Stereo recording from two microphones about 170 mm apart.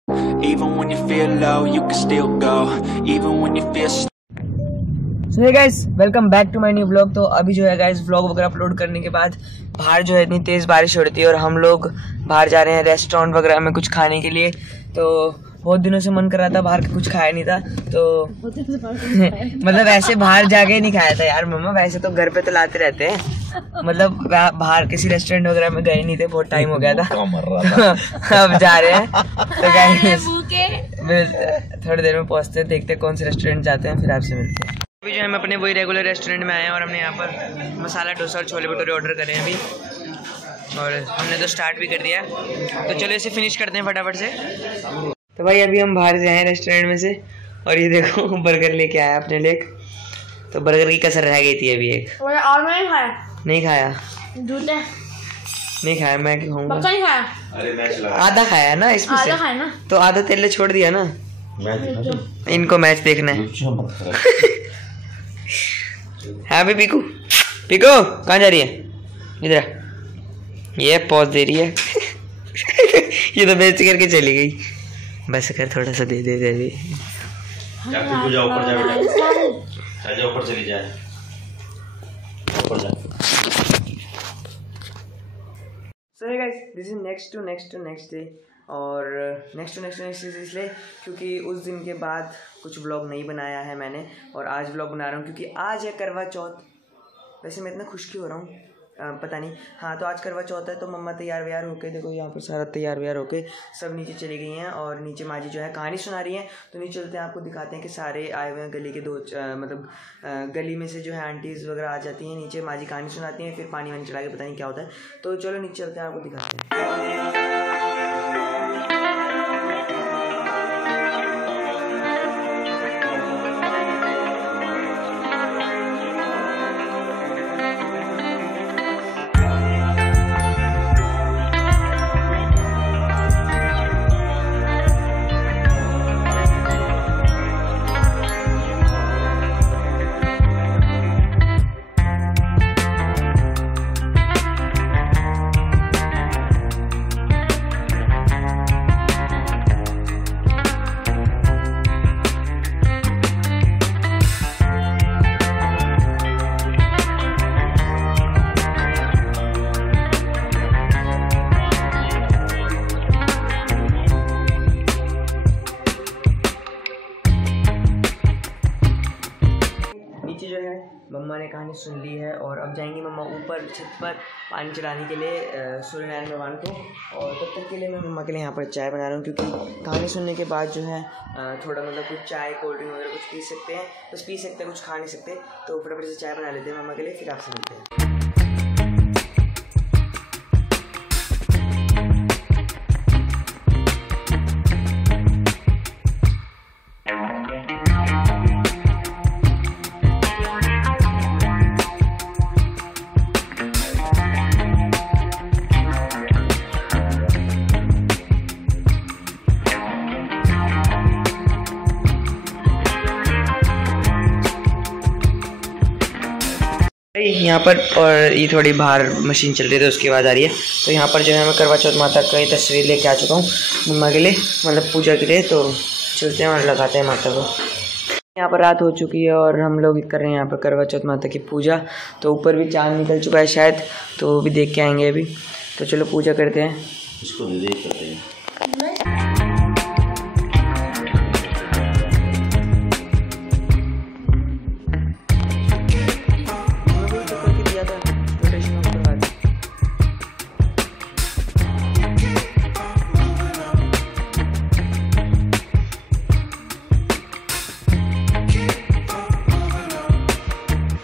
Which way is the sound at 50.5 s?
30° right (ahead or behind).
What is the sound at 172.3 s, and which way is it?
Speech, 15° left (ahead or behind).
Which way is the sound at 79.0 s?
25° right (ahead or behind).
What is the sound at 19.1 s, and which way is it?
A man's voice, 10° left (ahead or behind).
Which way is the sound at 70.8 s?
5° left (ahead or behind).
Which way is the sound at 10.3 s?
5° right (ahead or behind).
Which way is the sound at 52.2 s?
30° left (ahead or behind).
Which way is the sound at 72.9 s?
5° right (ahead or behind).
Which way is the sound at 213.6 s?
Centre (ahead or behind).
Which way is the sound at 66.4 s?
5° left (ahead or behind).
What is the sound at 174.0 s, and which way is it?
Speech, centre (ahead or behind).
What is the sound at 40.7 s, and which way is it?
A man's voice, 15° left (ahead or behind).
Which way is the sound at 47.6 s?
45° right (ahead or behind).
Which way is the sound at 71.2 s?
5° left (ahead or behind).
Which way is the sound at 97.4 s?
10° left (ahead or behind).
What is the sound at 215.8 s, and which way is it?
Speech, centre (ahead or behind).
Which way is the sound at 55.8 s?
35° right (ahead or behind).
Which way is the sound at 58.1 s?
30° right (ahead or behind).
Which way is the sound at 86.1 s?
5° left (ahead or behind).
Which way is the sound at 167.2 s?
Centre (ahead or behind).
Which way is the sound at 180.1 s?
20° right (ahead or behind).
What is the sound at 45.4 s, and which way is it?
Speech, 40° right (ahead or behind).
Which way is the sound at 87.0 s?
5° left (ahead or behind).